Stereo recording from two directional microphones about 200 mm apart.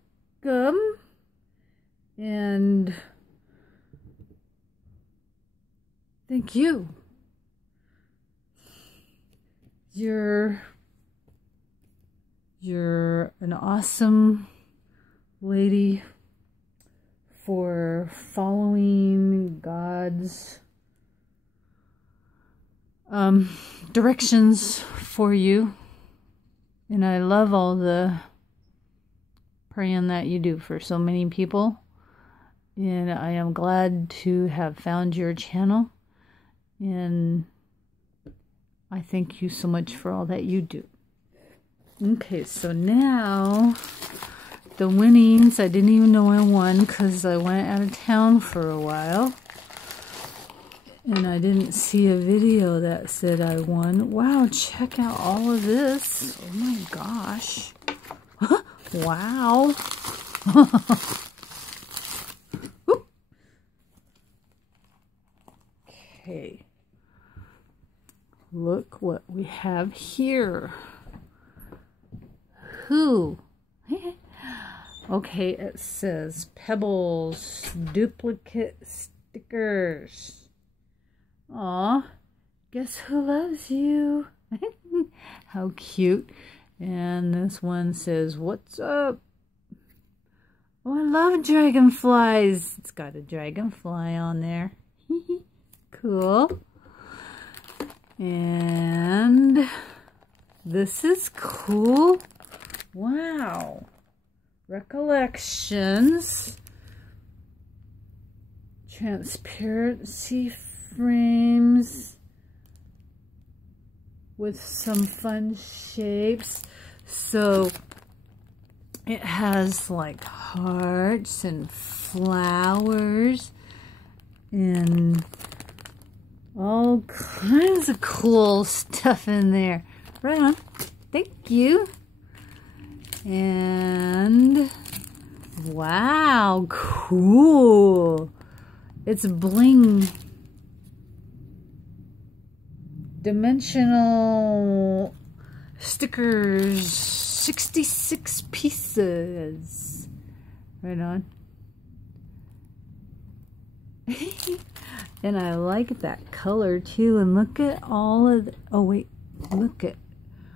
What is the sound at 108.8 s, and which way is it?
A woman's voice, 10° right (ahead or behind).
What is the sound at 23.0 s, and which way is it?
Speech, centre (ahead or behind).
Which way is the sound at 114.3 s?
10° right (ahead or behind).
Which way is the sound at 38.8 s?
5° right (ahead or behind).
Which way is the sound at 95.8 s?
10° left (ahead or behind).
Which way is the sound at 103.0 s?
5° left (ahead or behind).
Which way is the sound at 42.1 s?
Centre (ahead or behind).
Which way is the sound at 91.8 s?
10° right (ahead or behind).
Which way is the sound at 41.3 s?
10° right (ahead or behind).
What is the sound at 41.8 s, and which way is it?
Zipper, 20° right (ahead or behind).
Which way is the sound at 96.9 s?
20° left (ahead or behind).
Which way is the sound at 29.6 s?
Centre (ahead or behind).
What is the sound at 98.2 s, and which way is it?
A woman's voice, 20° left (ahead or behind).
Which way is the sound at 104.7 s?
Centre (ahead or behind).